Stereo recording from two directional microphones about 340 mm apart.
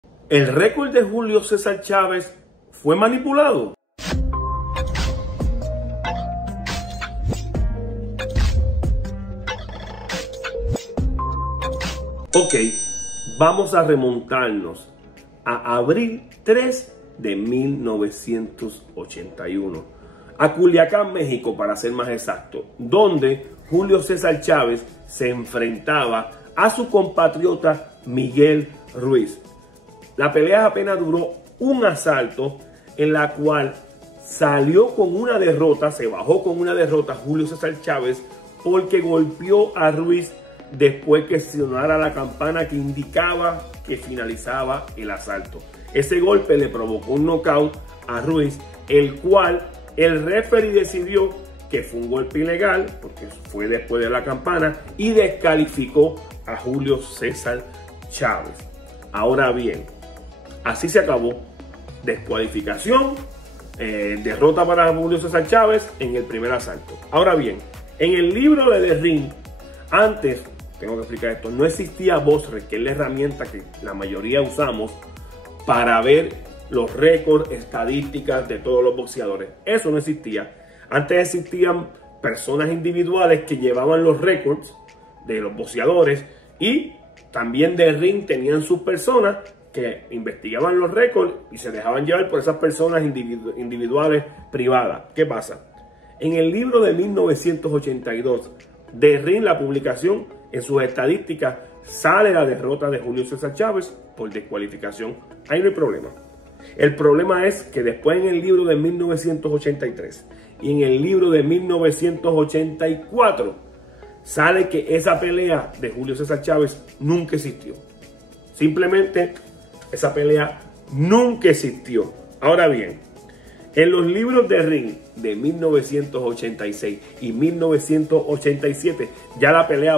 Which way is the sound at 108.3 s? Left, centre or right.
Centre.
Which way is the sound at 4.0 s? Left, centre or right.
Centre.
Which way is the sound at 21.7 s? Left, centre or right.
Centre.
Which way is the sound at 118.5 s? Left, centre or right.
Centre.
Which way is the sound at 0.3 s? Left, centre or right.
Centre.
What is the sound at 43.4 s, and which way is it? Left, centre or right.
Speech, centre.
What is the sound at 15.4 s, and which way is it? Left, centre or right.
A man's voice, centre.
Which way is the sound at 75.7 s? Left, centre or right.
Centre.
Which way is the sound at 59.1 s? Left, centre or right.
Centre.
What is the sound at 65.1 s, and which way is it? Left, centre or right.
Speech, centre.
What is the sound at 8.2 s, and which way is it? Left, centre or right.
Turkey, centre.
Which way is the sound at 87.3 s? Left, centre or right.
Centre.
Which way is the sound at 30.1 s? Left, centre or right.
Centre.